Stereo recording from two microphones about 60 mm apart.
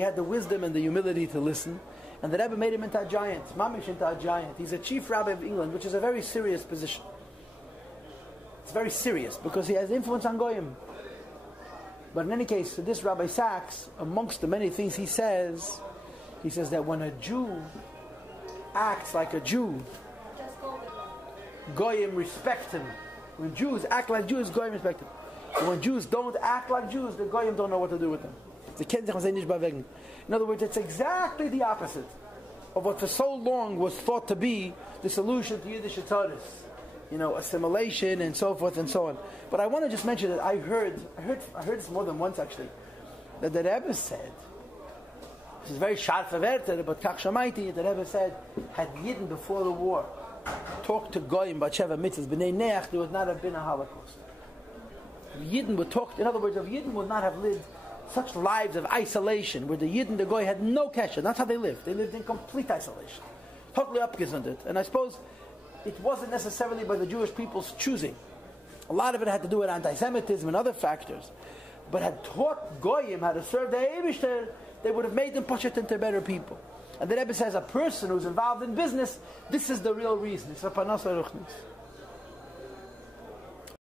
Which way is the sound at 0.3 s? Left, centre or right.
Left.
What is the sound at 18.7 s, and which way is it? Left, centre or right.
Speech, left.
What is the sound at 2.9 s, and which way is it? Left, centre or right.
Speech, left.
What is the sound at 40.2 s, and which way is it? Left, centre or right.
A man's voice, left.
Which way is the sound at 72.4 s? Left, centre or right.
Left.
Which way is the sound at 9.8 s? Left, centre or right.
Centre.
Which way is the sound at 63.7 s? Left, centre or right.
Left.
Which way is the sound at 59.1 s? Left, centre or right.
Centre.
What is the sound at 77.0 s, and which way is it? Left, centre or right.
A man's voice, centre.